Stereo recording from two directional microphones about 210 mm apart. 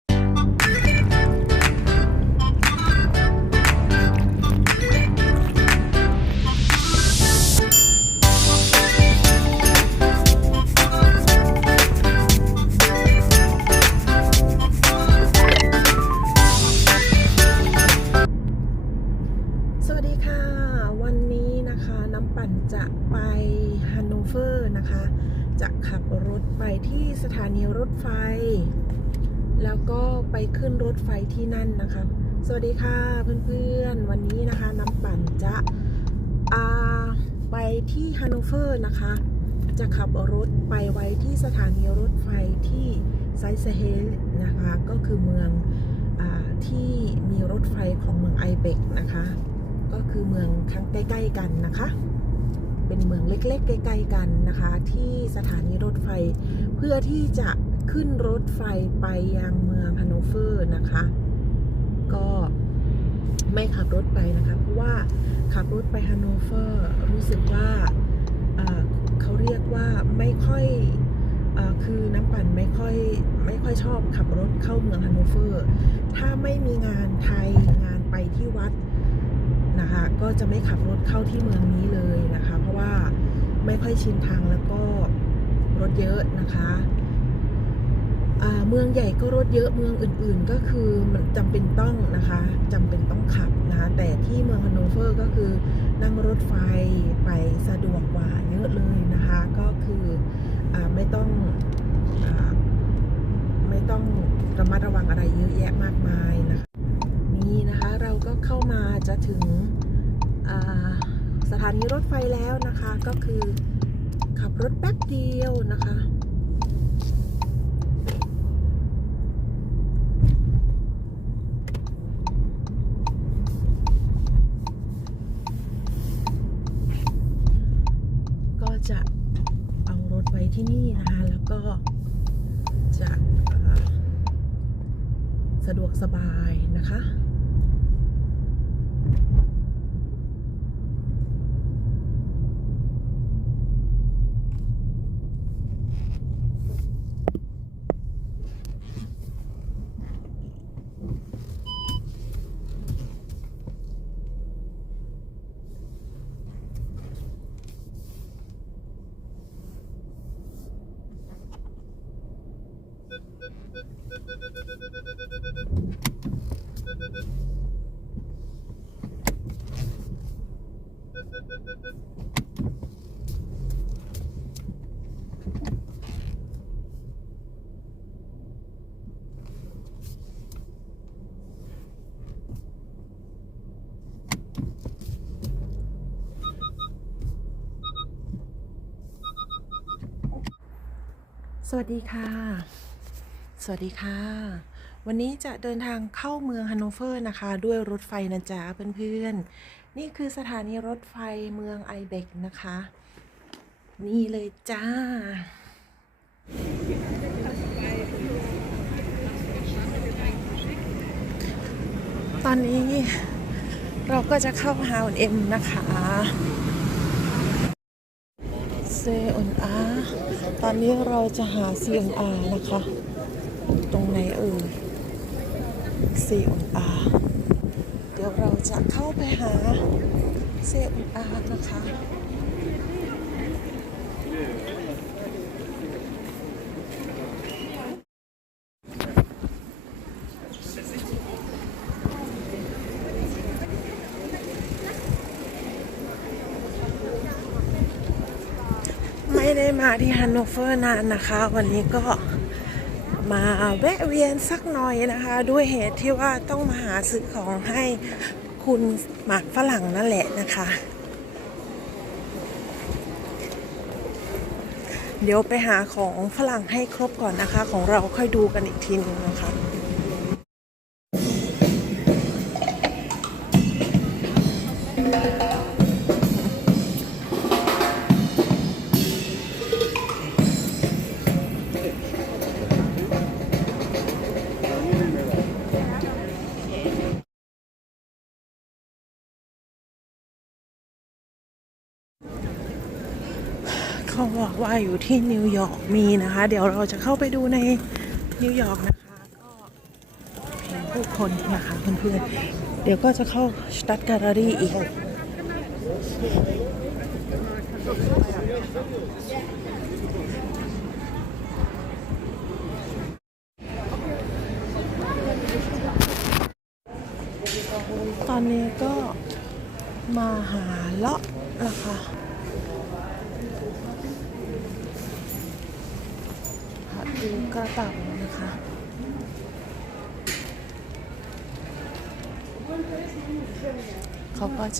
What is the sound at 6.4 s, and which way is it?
Music, centre (ahead or behind).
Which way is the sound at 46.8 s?
20° left (ahead or behind).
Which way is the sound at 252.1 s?
20° left (ahead or behind).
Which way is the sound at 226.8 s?
20° left (ahead or behind).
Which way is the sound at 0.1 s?
Centre (ahead or behind).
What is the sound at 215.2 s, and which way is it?
Speech, 5° left (ahead or behind).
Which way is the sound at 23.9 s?
20° left (ahead or behind).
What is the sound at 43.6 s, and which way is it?
Speech, 20° left (ahead or behind).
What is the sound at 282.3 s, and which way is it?
Music, 50° left (ahead or behind).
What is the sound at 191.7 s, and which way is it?
Speech, 5° left (ahead or behind).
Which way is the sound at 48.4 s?
20° left (ahead or behind).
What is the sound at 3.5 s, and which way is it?
Music, centre (ahead or behind).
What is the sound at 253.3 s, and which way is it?
Speech, 20° left (ahead or behind).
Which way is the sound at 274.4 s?
50° left (ahead or behind).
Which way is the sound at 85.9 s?
20° left (ahead or behind).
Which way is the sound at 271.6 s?
50° left (ahead or behind).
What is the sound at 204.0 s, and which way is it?
Speech, centre (ahead or behind).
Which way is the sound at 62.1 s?
15° left (ahead or behind).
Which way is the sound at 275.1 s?
25° left (ahead or behind).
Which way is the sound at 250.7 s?
10° left (ahead or behind).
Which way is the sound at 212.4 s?
5° left (ahead or behind).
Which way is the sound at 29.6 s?
20° left (ahead or behind).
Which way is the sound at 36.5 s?
15° left (ahead or behind).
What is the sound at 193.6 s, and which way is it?
Speech, centre (ahead or behind).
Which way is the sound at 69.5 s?
20° left (ahead or behind).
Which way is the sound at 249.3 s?
10° left (ahead or behind).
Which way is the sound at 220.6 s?
20° left (ahead or behind).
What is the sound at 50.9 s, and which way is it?
Speech, 20° left (ahead or behind).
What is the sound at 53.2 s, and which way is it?
Speech, 15° left (ahead or behind).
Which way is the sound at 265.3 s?
15° left (ahead or behind).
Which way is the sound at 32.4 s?
20° left (ahead or behind).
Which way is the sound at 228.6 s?
20° left (ahead or behind).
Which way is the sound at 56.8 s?
15° left (ahead or behind).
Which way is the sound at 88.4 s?
20° left (ahead or behind).